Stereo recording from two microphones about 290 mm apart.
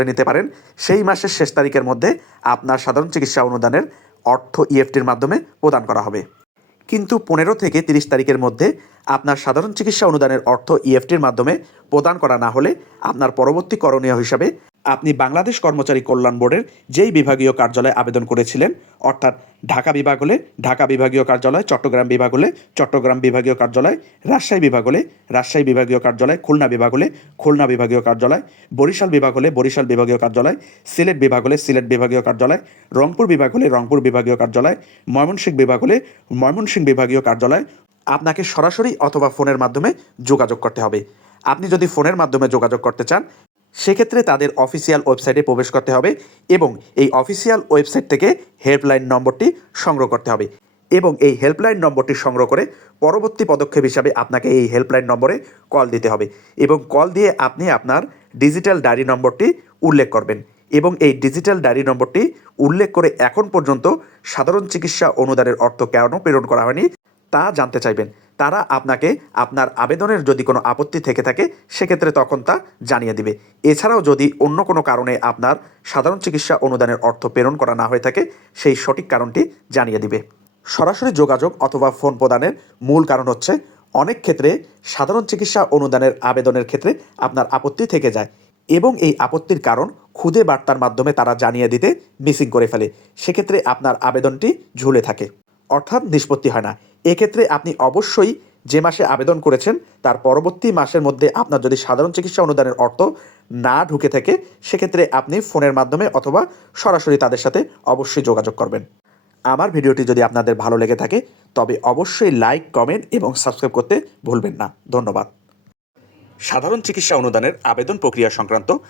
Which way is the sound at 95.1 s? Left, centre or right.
Centre.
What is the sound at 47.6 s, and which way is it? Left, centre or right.
Speech, centre.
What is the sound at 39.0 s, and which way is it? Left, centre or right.
Speech, centre.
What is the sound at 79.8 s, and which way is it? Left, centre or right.
Speech, centre.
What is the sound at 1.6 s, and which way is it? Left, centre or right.
Speech, centre.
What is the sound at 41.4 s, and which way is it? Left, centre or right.
Speech, centre.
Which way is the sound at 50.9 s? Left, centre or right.
Centre.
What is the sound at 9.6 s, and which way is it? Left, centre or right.
Speech, centre.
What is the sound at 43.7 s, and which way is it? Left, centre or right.
Speech, centre.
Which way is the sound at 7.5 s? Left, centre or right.
Centre.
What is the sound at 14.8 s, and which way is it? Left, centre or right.
Speech, left.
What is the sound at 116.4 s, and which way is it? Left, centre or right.
A man's voice, left.